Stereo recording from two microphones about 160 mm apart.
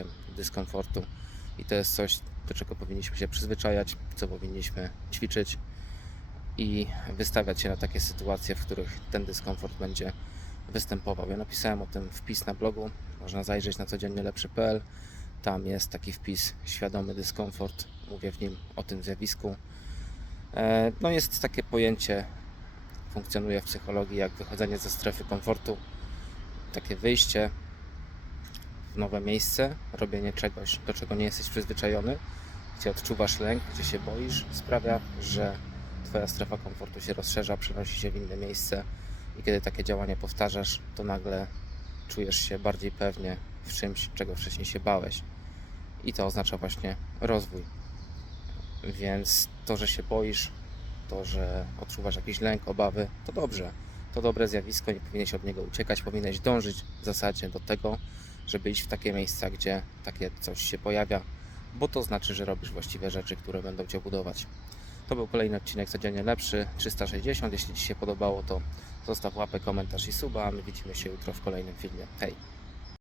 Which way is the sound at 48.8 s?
15° left (ahead or behind).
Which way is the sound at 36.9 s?
20° left (ahead or behind).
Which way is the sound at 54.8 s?
15° left (ahead or behind).